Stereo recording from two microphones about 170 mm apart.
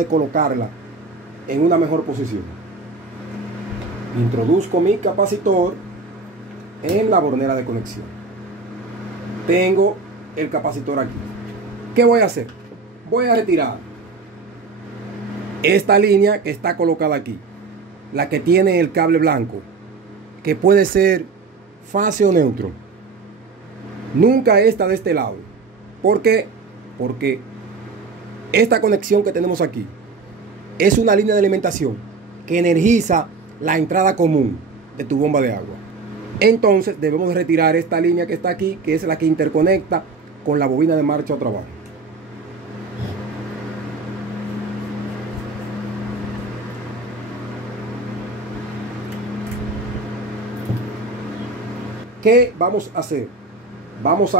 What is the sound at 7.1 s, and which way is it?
Speech, 50° right (ahead or behind).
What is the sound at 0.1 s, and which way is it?
Speech, 55° right (ahead or behind).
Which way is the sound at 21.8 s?
50° right (ahead or behind).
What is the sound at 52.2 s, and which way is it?
A man's voice, 55° right (ahead or behind).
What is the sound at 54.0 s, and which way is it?
A man's voice, 55° right (ahead or behind).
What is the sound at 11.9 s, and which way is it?
Speech, 75° right (ahead or behind).